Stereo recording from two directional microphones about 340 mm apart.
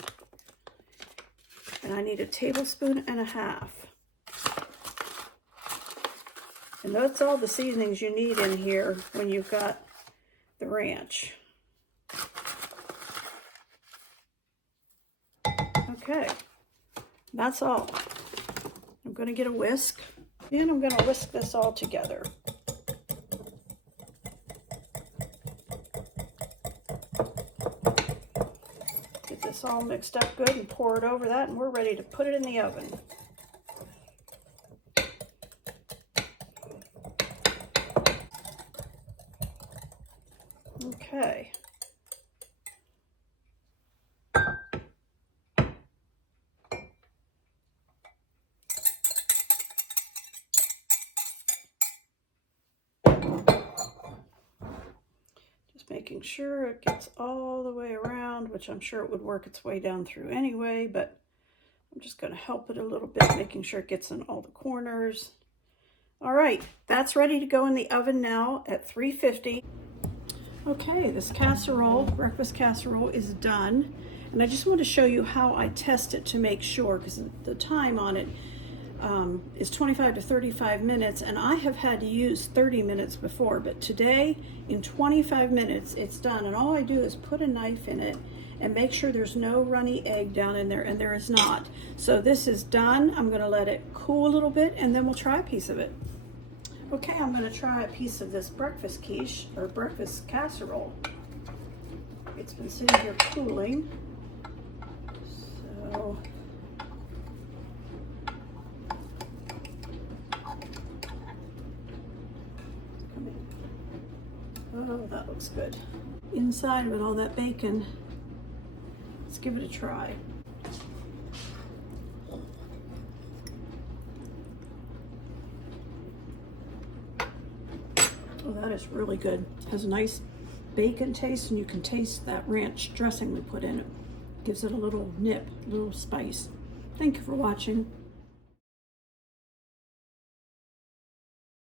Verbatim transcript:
And I need a tablespoon and a half. And that's all the seasonings you need in here when you've got the ranch. Okay, that's all. I'm going to get a whisk, and I'm going to whisk this all together. Get this all mixed up good and pour it over that, and we're ready to put it in the oven. Okay. Just making sure it gets all the way around, which I'm sure it would work its way down through anyway, but I'm just going to help it a little bit, making sure it gets in all the corners. All right, that's ready to go in the oven now at three fifty. Okay, this casserole, breakfast casserole, is done. And I just want to show you how I test it to make sure, because the time on it um, is twenty-five to thirty-five minutes, and I have had to use thirty minutes before, but today, in twenty-five minutes, it's done. And all I do is put a knife in it and make sure there's no runny egg down in there, and there is not. So this is done. I'm going to let it cool a little bit, and then we'll try a piece of it. Okay, I'm going to try a piece of this breakfast quiche, or breakfast casserole. It's been sitting here cooling. So, oh, that looks good. Inside with all that bacon. Let's give it a try. Oh, that is really good. It has a nice bacon taste, and you can taste that ranch dressing we put in it. Gives it a little nip, a little spice. Thank you for watching.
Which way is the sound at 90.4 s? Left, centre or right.
Right.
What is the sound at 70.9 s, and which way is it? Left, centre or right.
A woman's voice, centre.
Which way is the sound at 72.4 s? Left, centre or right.
Centre.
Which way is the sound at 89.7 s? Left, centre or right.
Right.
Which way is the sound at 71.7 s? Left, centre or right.
Right.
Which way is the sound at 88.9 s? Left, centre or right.
Centre.